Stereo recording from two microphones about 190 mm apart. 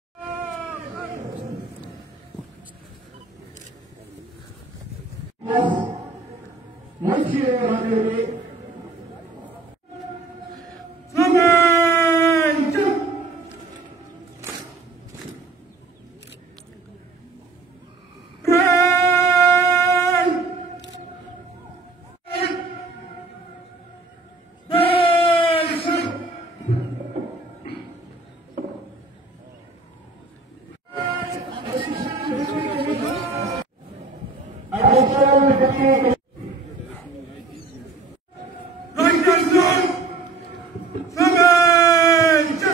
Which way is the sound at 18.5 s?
15° left (ahead or behind).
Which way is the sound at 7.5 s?
30° right (ahead or behind).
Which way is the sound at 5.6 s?
25° right (ahead or behind).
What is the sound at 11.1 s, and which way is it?
Battle cry, 15° left (ahead or behind).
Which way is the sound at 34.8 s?
35° right (ahead or behind).